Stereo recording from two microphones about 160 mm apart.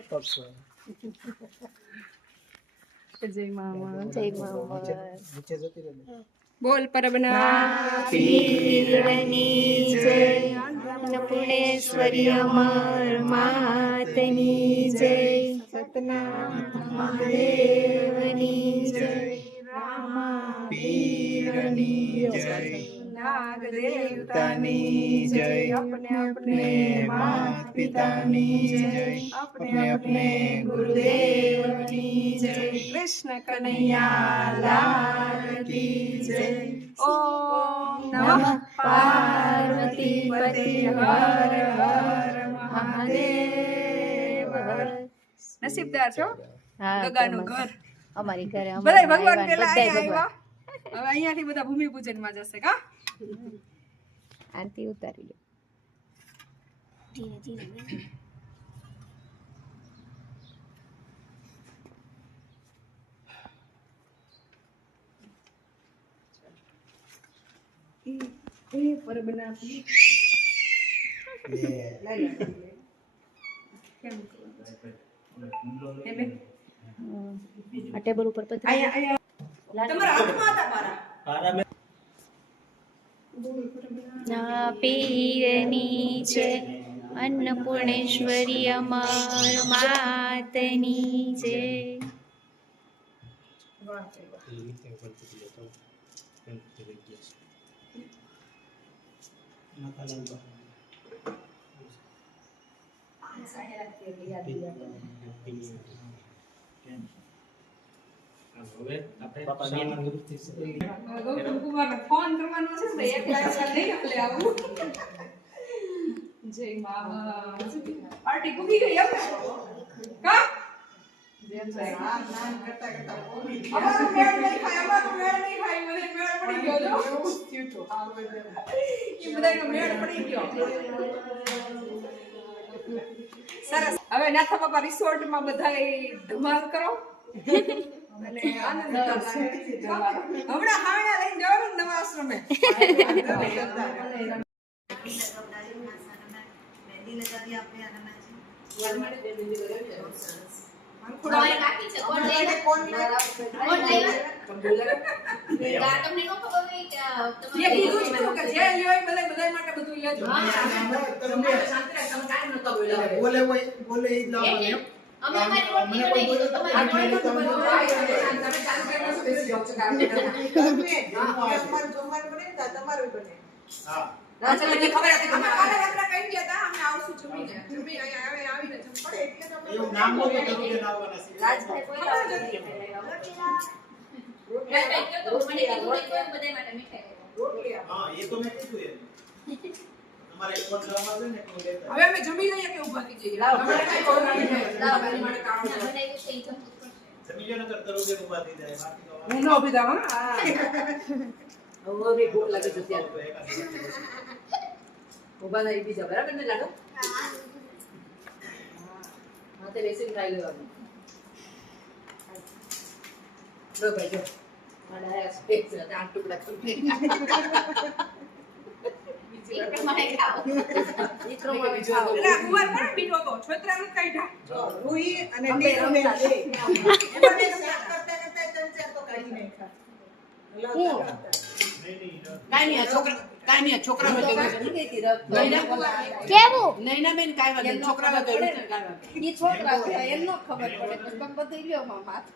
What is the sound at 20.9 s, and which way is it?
Mantra, 10° left (ahead or behind).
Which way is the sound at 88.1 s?
Centre (ahead or behind).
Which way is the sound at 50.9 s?
30° left (ahead or behind).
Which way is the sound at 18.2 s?
25° left (ahead or behind).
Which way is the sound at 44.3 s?
20° left (ahead or behind).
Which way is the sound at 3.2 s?
20° right (ahead or behind).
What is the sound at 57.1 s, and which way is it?
A woman's voice, 80° left.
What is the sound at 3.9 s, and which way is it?
Mantra, 10° left (ahead or behind).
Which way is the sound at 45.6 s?
20° left (ahead or behind).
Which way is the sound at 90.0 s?
5° left (ahead or behind).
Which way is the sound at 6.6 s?
80° left.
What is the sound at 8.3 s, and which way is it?
Mantra, 15° left (ahead or behind).